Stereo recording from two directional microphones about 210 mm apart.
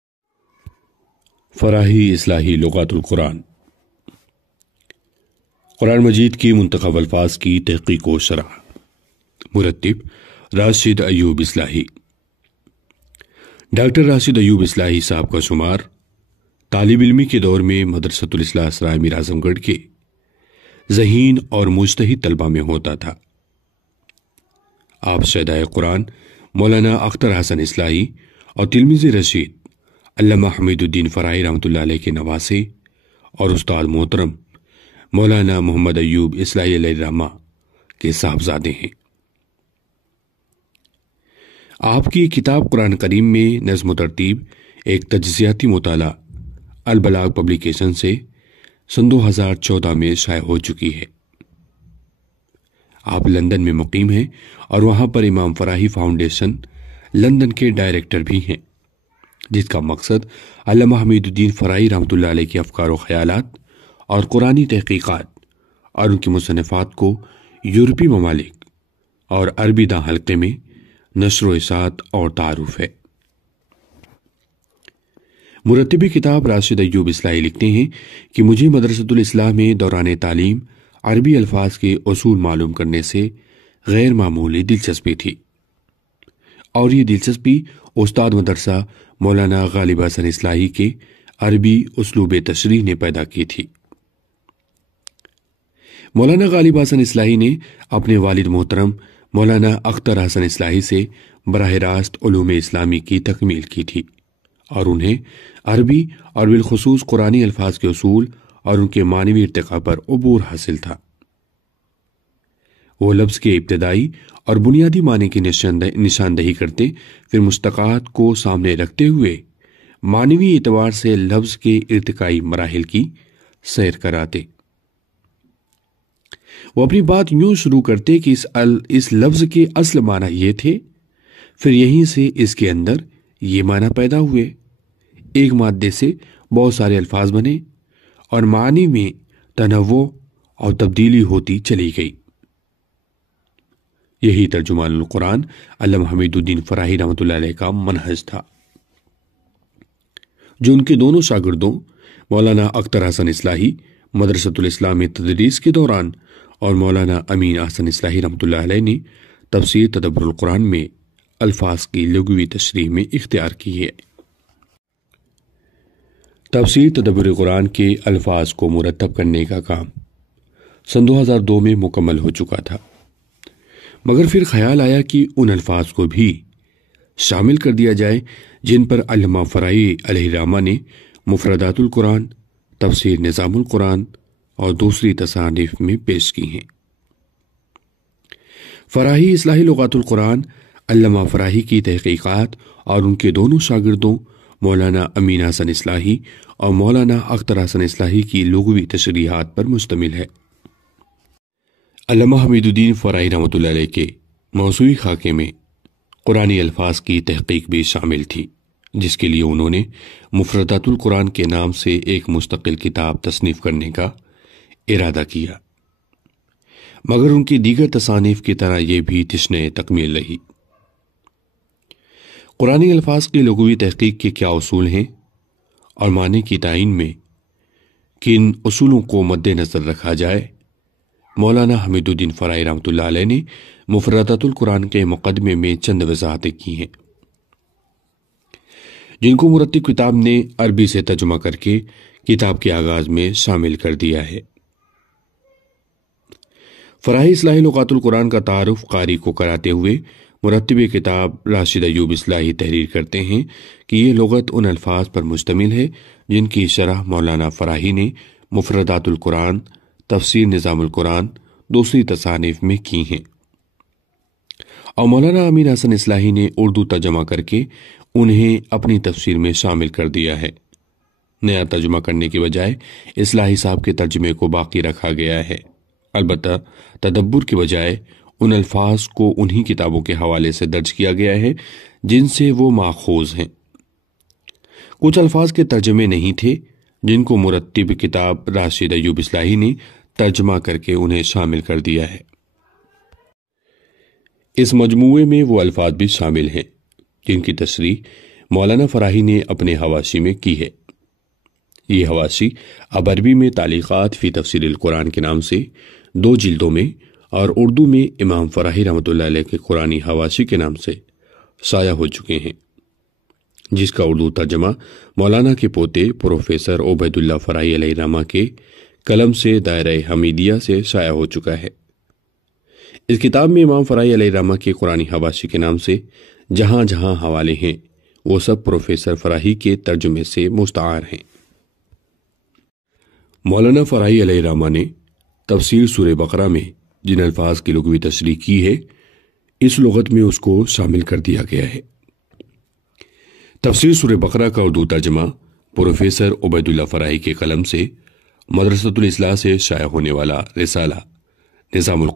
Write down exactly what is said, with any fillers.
फराही इस्लाही लुगातुल कुरान। कुरान मजीद की मुंतखब अल्फाज की तहकीक व शरह। मुरत्तिब राशिद अयूब इस्लाही। डॉक्टर राशिद अयूब इस्लाही साहब का शुमार तालिब इल्मी के दौर में मदरसतुल इस्लाह सराय मीर आजमगढ़ के ज़हीन और मुज्तहिद तलबा में होता था। आप शहदाए कुरान मौलाना अख्तर हसन इस्लाही और तिलमिज़ रशीद अल्लामा हमीदुद्दीन फराई रहमतुल्लाह अलैह के नवासे और उस्ताद मोहतरम मौलाना मोहम्मद अयूब इस्लाही अलैहिर्रहमा के साहबजादे हैं। आपकी किताब कुरान करीम में नज़्म तरतीब एक तज्ज़ियाती मुताला अल बलाग पब्लिकेशन से सन दो हज़ार चौदह में शाया हो चुकी है। आप लंदन में मुकीम हैं और वहां पर इमाम फराही फाउंडेशन लंदन के डायरेक्टर भी हैं, जिसका मकसद अल्लामा हमीदुद्दीन फराई रहमतुल्लाह अलैह के अफकार व ख्यालात और कुरानी तहकीकात और उनकी मुसन्नफ़ात को यूरोपी ममालिक और अरबी दा हल्के में नश्र व इशाअत और तारुफ है। मुरत्तिब किताब राशिद अयूब इस्लाही लिखते हैं कि मुझे मदरसतुल इस्लाह में दौरान तालीम अरबी अल्फाज के उसूल मालूम करने से गैर मामूली दिलचस्पी थी और ये दिलचस्पी उस्ताद मदरसा मौलाना गालिब हसन इस्लाही के अरबी उसलूब तशरीह ने पैदा की थी। मौलाना गालिब हसन इस्लाही ने अपने वालिद मोहतरम मौलाना अख्तर हसन इस्लाही से बराह रास्त उलूम इस्लामी की तकमील की थी और उन्हें अरबी और बिलखुसूस कुरानी अल्फाज के उसूल और उनके मानवी इर्तिका पर उबूर हासिल था। वो लफ्ज़ के इब्तदाई और बुनियादी माने की निशानदही करते, फिर मुस्तक़ात को सामने रखते हुए मानवी एतबार से लफ्ज़ के इर्तिकाई मराहिल की सैर कराते। वो अपनी बात यूं शुरू करते कि इस अल, इस लफ्ज़ के असल माना ये थे, फिर यहीं से इसके अंदर ये माना पैदा हुए, एक मादे से बहुत सारे अल्फाज बने और मानी में तनव्वो और तब्दीली होती चली गई। यही तर्जुमानुल कुरान अल्लामा हमीदुद्दीन फराही रहमतुल्लाह अलैह का मनहज था, जो उनके दोनों शागिर्दों मौलाना अख्तर हसन इस्लाही मदरसतुल इस्लाह में तदरीस के दौरान और मौलाना अमीन हसन इस्लाही रहमतुल्लाह अलैह ने तफसीर तदब्बुरुल कुरान में अल्फाज की लुग़वी तशरीह में इख्तियार की है। तफसीर तदब्बुरुल कुरान के अल्फाज को मुरतब करने का काम सन दो हज़ार दो में मुकम्मल हो चुका था, मगर फिर ख्याल आया कि उन अल्फाज को भी शामिल कर दिया जाए जिन पर अल्लामा फराई अलैहिर्रहमा ने मुफरदातुल कुरान, तफसीर निज़ामुल कुरान और दूसरी तसानीफ में पेश की हैं। फराही इस्लाही लुगातुल कुरान अल्लामा फराही की तहकीकात और उनके दोनों शागिर्दों मौलाना अमीन हसन इस्लाही और मौलाना अख्तर हसन इस्लाही की लुग़वी तशरीहात पर मुश्तमिल है। अल्लामा हमीदुद्दीन फराही रहमतुल्लाह अलैह के मौसूई खाके में कुरानी अल्फाज की तहकीक भी शामिल थी, जिसके लिए उन्होंने मुफरदातुल कुरान के नाम से एक मुस्तकिल किताब तसनीफ करने का इरादा किया, मगर उनकी दीगर तसानीफ की तरह यह भी तिश्ने तकमील रही। कुरानी अल्फाज की लुग़वी तहकीक के क्या उसूल हैं और माने की तायीन में किन उसूलों को मद्देनजर रखा जाए, मौलाना हमीदुद्दीन फराही रहमतुल्लाह अलैह ने मुफरदातुल कुरान के मुकदमे में चंद वज़ाहतें की हैं, जिनको मुरत्तिब किताब ने अरबी से तर्जुमा करके किताब के आगाज में शामिल कर दिया है। फराही इस्लाही लुगातुल कुरान का तारुफ कारी को कराते हुए मुरत्तिब किताब राशिद अयूब इस्लाही तहरीर करते हैं कि यह लुगत उन अल्फाज पर मुश्तमिल है जिनकी शरह मौलाना फराही ने मुफरदातुल कुरान, तफसीर निज़ामुल कुरान दूसरी तसानीफ में की हैं, और मौलाना अमीन हसन इस्लाही ने उर्दू तर्जुमा करके उन्हें अपनी तफसीर में शामिल कर दिया है। नया तर्जुमा करने के बजाय इस्लाही साहब के तर्जुमे को बाकी रखा गया है। अलबत्ता तदब्बुर के बजाय उन अल्फाज को उन्हीं किताबों के हवाले से दर्ज किया गया है जिनसे वो माखूज हैं। कुछ अल्फाज के तर्जुमे नहीं थे जिनको मुरत्तिब किताब राशिद अयूब इस्लाही ने तर्जुमा करके उन्हें शामिल कर दिया है। इस मजमूए में वो अल्फाज भी शामिल हैं जिनकी तशरीह मौलाना फराही ने अपने हवाशी में की है। ये हवाशी अब अरबी में तालीक़ात फ़ी तफ़सीरिल कुरान के नाम से दो जिल्दों में और उर्दू में इमाम फराही रहमतुल्लाह अलैह के कुरानी हवाशी के नाम से शाया हो चुके हैं, जिसका उर्दू तर्जमा मौलाना के पोते प्रोफेसर ओबैदुल्लाह फराही अलैहिर्रहमा के कलम से दायरे हमीदिया से शाया हो चुका है। इस किताब में इमाम फराही अलैहिर्रहमा के कुरानी हवाशी के नाम से जहां जहां हवाले हैं वो सब प्रोफेसर फराही के तर्जुमे से मुस्तार हैं। मौलाना फराही अलैहिर्रहमा ने तफसीर सूरह बकरा में जिन अल्फाज की लुग़वी तशरीह की है, इस लुग़त में उसको शामिल कर दिया गया है। तफसीर सूरह बकरा का उर्दू तर्जुमा प्रोफेसर ओबैदुल्लाह फराही के कलम से मदरसतुल इस्लाह से शाया होने वाला रिसाला निज़ामुल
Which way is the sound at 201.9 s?
35° right (ahead or behind).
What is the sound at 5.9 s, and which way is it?
Speech, 40° right (ahead or behind).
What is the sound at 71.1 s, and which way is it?
Speech, 30° right (ahead or behind).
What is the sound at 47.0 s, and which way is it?
Speech, 35° right (ahead or behind).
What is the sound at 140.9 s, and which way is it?
Speech, 30° right (ahead or behind).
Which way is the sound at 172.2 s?
40° right (ahead or behind).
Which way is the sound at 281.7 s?
35° right (ahead or behind).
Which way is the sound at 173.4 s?
30° right (ahead or behind).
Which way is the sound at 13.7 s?
40° right (ahead or behind).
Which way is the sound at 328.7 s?
35° right (ahead or behind).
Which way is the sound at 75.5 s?
35° right (ahead or behind).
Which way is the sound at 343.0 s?
35° right (ahead or behind).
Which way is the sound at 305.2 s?
35° right (ahead or behind).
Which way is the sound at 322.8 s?
35° right (ahead or behind).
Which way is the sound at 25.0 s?
40° right (ahead or behind).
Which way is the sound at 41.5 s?
40° right (ahead or behind).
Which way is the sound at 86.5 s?
35° right (ahead or behind).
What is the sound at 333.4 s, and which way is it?
Speech, 40° right (ahead or behind).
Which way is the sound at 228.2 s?
30° right (ahead or behind).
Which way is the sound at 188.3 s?
35° right (ahead or behind).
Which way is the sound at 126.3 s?
35° right (ahead or behind).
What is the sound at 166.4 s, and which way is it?
Speech, 35° right (ahead or behind).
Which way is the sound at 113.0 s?
35° right (ahead or behind).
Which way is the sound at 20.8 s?
35° right (ahead or behind).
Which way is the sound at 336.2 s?
55° right (ahead or behind).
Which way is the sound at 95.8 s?
40° right (ahead or behind).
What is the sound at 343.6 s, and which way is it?
Speech, 40° right (ahead or behind).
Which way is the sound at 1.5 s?
40° right (ahead or behind).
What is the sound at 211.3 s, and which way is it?
Speech, 35° right (ahead or behind).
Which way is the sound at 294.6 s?
30° right (ahead or behind).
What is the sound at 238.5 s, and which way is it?
Speech, 30° right (ahead or behind).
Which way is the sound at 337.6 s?
40° right (ahead or behind).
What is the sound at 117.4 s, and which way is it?
Speech, 35° right (ahead or behind).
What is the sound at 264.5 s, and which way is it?
Speech, 35° right (ahead or behind).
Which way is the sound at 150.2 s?
30° right (ahead or behind).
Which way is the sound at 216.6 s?
35° right (ahead or behind).